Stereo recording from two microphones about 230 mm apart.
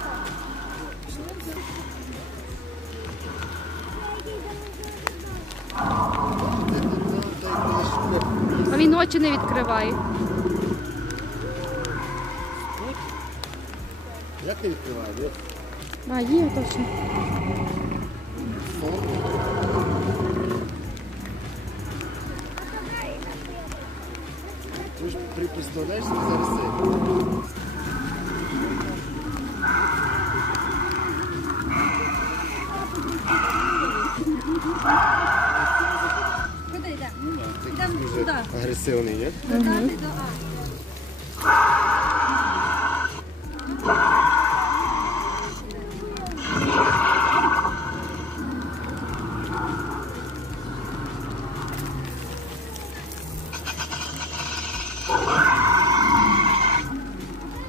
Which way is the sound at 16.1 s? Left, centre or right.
Centre.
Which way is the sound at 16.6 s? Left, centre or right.
Right.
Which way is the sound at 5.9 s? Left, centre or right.
Centre.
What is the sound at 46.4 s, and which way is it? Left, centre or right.
Roar, centre.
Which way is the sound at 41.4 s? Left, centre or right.
Centre.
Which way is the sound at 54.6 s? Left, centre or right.
Centre.